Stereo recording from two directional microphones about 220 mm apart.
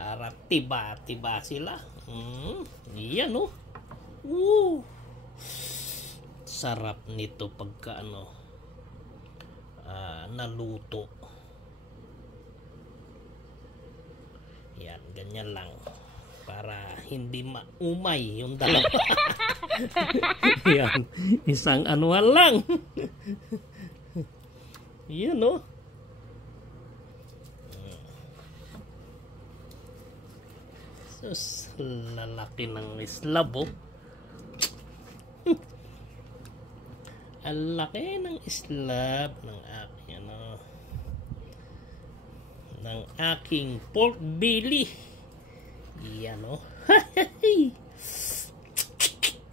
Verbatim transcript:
Para tiba-tiba sila. Hmm, yan oh. Woo. Sarap nito pagka ano uh, naluto. Yan, ganyan lang. Para hindi maumay yung dalawa. Yan, isang anuhan lang. Yan oh. Sus, lalaki ng islab oh. Ang laki ng islab ng aking ano, ng aking pork belly. Yan oh.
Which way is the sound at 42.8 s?
35° left (ahead or behind).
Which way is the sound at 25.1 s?
35° left (ahead or behind).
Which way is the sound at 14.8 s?
30° left (ahead or behind).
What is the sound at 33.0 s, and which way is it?
Speech, 5° left (ahead or behind).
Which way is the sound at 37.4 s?
30° left (ahead or behind).